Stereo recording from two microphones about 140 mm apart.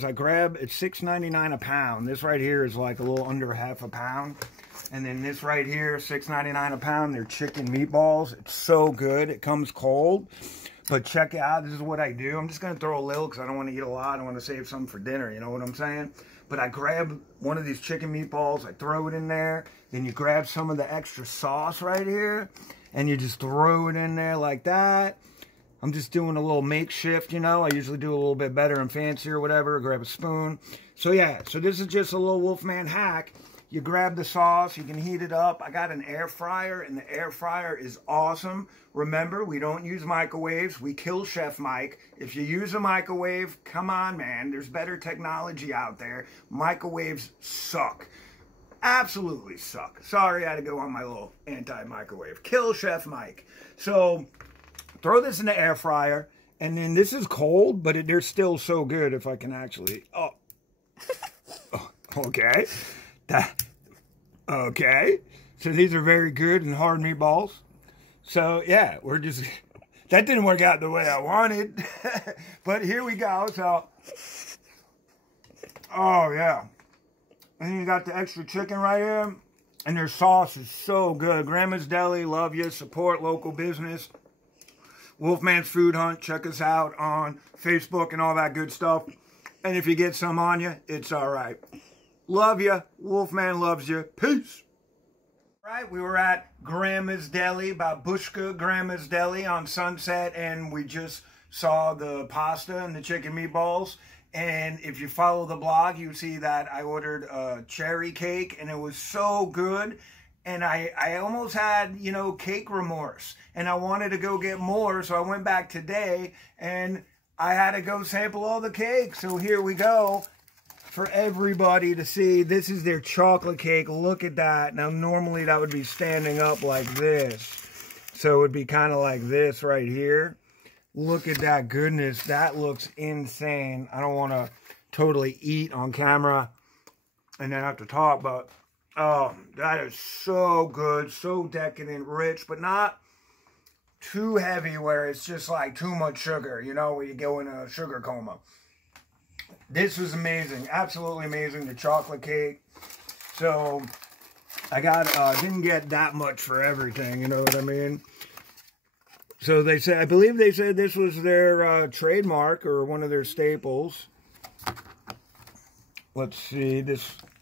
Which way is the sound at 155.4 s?
35° left (ahead or behind).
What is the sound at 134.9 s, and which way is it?
Speech, 75° left (ahead or behind).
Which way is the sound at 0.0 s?
65° left (ahead or behind).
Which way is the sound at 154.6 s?
25° left (ahead or behind).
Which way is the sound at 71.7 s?
10° left (ahead or behind).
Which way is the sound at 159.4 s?
90° left.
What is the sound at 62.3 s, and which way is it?
Speech, 55° left (ahead or behind).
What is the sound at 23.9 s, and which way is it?
Speech, 40° left (ahead or behind).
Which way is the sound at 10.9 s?
25° left (ahead or behind).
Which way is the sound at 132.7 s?
50° left (ahead or behind).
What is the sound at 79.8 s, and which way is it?
Speech, 20° left (ahead or behind).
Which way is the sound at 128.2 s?
90° left.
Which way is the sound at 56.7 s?
40° left (ahead or behind).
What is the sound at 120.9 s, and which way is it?
Speech, 50° left (ahead or behind).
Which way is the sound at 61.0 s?
Centre (ahead or behind).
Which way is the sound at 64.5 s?
55° left (ahead or behind).